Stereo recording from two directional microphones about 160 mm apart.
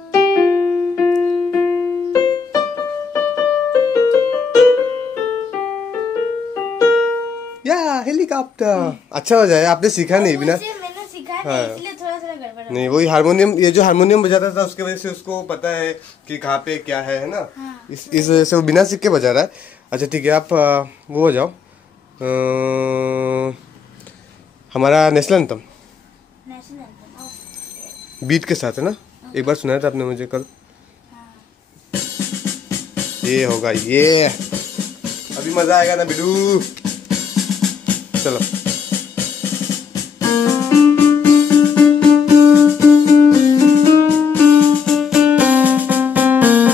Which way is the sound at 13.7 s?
45° left (ahead or behind).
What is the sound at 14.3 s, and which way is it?
Speech, 15° left (ahead or behind).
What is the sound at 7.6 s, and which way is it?
Speech, 5° right (ahead or behind).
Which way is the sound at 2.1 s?
25° left (ahead or behind).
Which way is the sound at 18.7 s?
Centre (ahead or behind).